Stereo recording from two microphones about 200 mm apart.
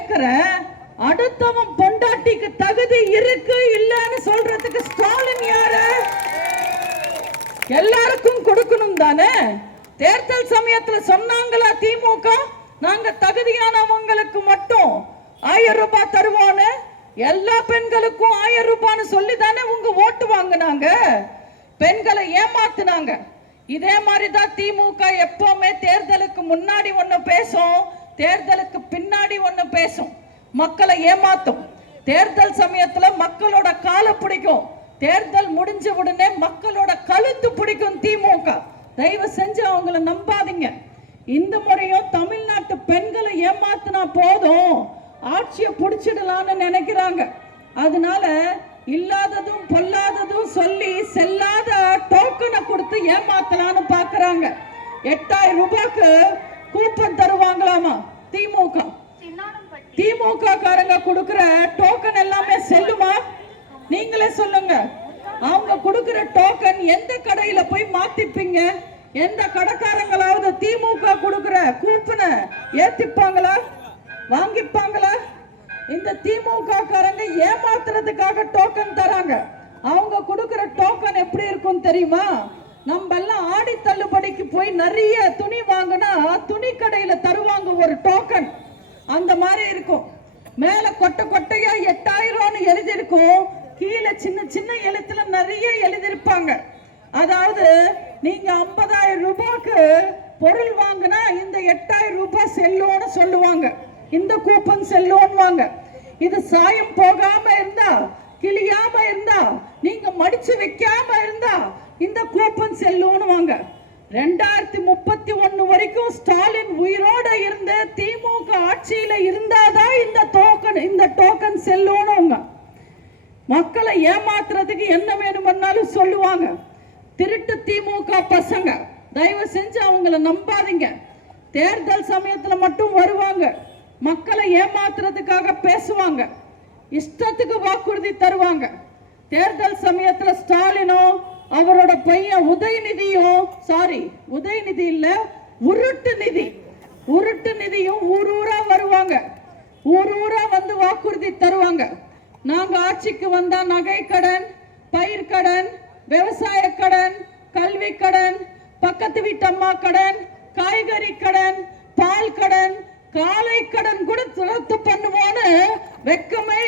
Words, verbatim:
அடுத்தவன் பொண்டாட்டிக்கு தகுதி இருக்கு இல்லன்னு சொல்றதுக்கு ஸ்டாலின் யாரு? எல்லாருக்கும் கொடுக்கணும் தானே. தேர்தல் சமயத்துல சொன்னாங்களா திமுக நாங்க தகுதியானவங்களுக்கு மட்டும் ஆயிரம் ரூபாய் தருவோன்னு? எல்லா பெண்களுக்கும் ஆயிரம் ரூபான்னு சொல்லி தானே உங்க ஓட்டு வாங்கினாங்க, பெண்களை ஏமாத்துனாங்க. இதே மாதிரிதான் திமுக எப்பவுமே தேர்தலுக்கு முன்னாடி ஒண்ணு பேசும், தேர்தலுக்கு பின்னாடி ஒண்ணு பேசும், மக்களை ஏமாத்தும். தேர்தல் சமயத்துல மக்களோட காலை பிடிக்கும், தேர்தல் முடிஞ்ச உடனே மக்களோட கழுத்து பிடிக்கும் திமுக. தயவு செஞ்சு அவங்கள நம்பாதீங்க. இந்த முறையும் தமிழ்நாட்டு பெண்களை ஏமாத்தினா போதும் ஆட்சியை பிடிச்சிடலான்னு நினைக்கிறாங்க. அதனால இல்லாததும் பொல்லாததும் சொல்லி செல்லாத டோக்கனை கொடுத்து ஏமாத்தலான்னு பாக்குறாங்க. எட்டாயிரம் ரூபாய்க்கு கூப்பன் தருவாங்களாமா திமுக. திமுக காரங்க கொடுக்கிற டோக்கன் எல்லாமே செல்லுமா? நீங்களே சொல்லுங்க. அவங்க கொடுக்கிற டோக்கன் எந்த கடையில போய் மாத்திப்பீங்க? எந்த கடைக்காரங்களாவது திமுக கொடுக்கிற கூப்பனை ஏத்திப்பாங்களா, வாங்கிப்பாங்களா? இந்த திமுக காரங்க ஏமாத்துறதுக்காக டோக்கன் தராங்க. அவங்க கொடுக்கிற டோக்கன் எப்படி இருக்கும் தெரியுமா? நம்ம எல்லாம் ஆடி தள்ளுபடிக்கு போய் நிறைய துணி வாங்கினா துணி கடையில தருவாங்க ஒரு டோக்கன், அந்த மாதிரி இருக்கும். மேல கொட்டை கொட்டையா எட்டாயிரம்னு எழுதி இருக்கும், கீழே சின்ன சின்ன எழுத்துல நிறைய எழுதிருப்பாங்க. அதாவது நீங்க ஐம்பதாயிரம் ரூபாய்க்கு பொருள் வாங்கினா இந்த எட்டாயிரம் ரூபாய் செல்லும்னு சொல்லுவாங்க, இந்த கூப்பன் செல்லுவாங்க. இது சாயம் போகாம இருந்தா, கிளியாம இருந்தா, நீங்க மடிச்சு வைக்காம இருந்தா இந்த கூப்பன் செல்லுவாங்க. ரெண்டாயிரத்தி முப்பத்தி ஒண்ணு வரைக்கும் ஸ்டாலின் உயிரோட இருந்து திமுக ஆட்சியில இருந்தாதான் இந்த டோக்கன் இந்த டோக்கன் செல்லுவாங்க. மக்களை ஏமாத்துறதுக்கு என்ன வேணும்னாலும் சொல்லுவாங்க. திருட்டு திமுக பசங்க, தயவு செஞ்சு அவங்கள நம்பாதீங்க. தேர்தல் சமயத்துல மட்டும் வருவாங்க, மக்களை ஏமாத்துறதுக்காக பேசுவாங்க, இஷ்டத்துக்கு வாக்குறுதி தருவாங்க. தேர்தல் சமயத்துல ஸ்டாலினும் அவரோட பையன் உதயநிதியும், சாரி உதயநிதி இல்ல உருட்டு நிதி, உருட்டு நிதியும் ஊர் ஊரா வருவாங்க, ஊர் ஊரா வந்து வாக்குறுதி தருவாங்க. நாங்க ஆட்சிக்கு வந்தா நகை கடன், பயிர்கடன், விவசாய கடன், கல்வி கடன், பக்கத்து வீட்டம்மா கடன், காய்கறி கடன், பால் கடன், காலை கடன் கூட ரத்து பண்ணுவோன்னு வெக்கமே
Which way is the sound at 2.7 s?
60° left (ahead or behind).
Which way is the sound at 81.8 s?
50° left (ahead or behind).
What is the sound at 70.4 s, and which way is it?
A man's voice, 45° left (ahead or behind).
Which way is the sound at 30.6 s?
50° left (ahead or behind).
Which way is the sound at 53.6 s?
45° left (ahead or behind).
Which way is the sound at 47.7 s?
45° left (ahead or behind).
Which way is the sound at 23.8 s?
50° left (ahead or behind).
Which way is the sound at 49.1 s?
45° left (ahead or behind).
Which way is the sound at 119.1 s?
50° left (ahead or behind).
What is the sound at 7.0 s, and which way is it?
A man's voice, 50° left (ahead or behind).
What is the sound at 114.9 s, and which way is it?
A woman's voice, 50° left (ahead or behind).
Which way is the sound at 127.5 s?
50° left (ahead or behind).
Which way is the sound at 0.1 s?
45° left (ahead or behind).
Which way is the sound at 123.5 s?
50° left (ahead or behind).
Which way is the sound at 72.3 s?
70° left (ahead or behind).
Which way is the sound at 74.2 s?
55° left (ahead or behind).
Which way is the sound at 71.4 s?
50° left (ahead or behind).